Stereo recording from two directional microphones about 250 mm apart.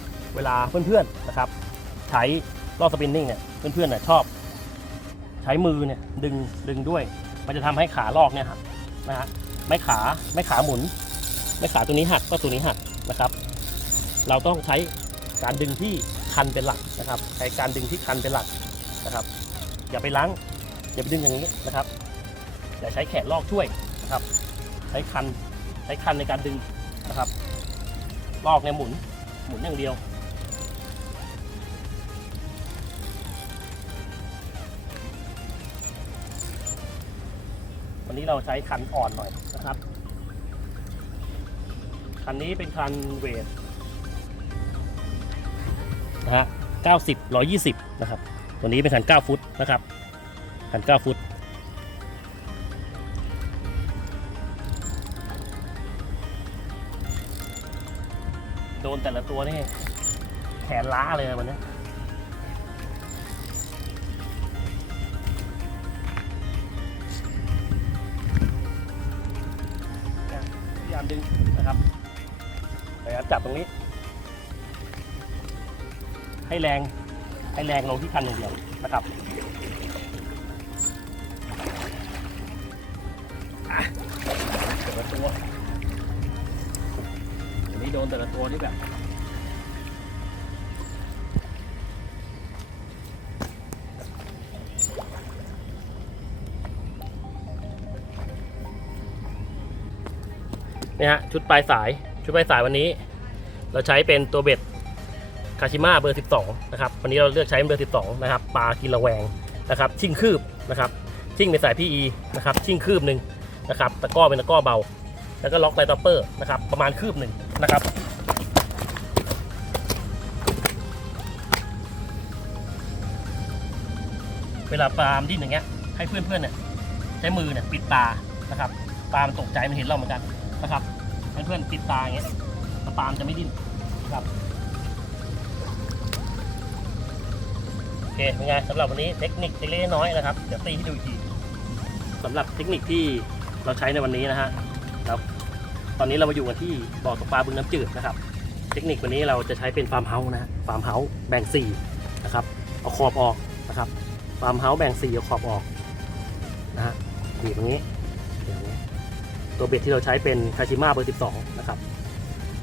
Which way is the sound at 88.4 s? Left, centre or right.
Left.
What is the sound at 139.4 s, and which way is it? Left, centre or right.
Speech, centre.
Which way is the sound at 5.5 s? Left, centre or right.
Centre.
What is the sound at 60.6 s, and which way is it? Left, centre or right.
Speech, centre.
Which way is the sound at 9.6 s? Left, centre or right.
Centre.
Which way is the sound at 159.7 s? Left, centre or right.
Centre.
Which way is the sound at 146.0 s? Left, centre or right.
Centre.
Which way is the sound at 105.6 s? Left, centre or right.
Centre.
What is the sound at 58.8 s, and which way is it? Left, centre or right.
Speech, centre.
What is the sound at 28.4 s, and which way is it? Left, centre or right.
Speech, centre.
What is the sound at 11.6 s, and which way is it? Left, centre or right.
Speech, left.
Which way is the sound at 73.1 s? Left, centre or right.
Centre.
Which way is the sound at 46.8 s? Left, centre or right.
Left.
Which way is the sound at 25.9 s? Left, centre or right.
Centre.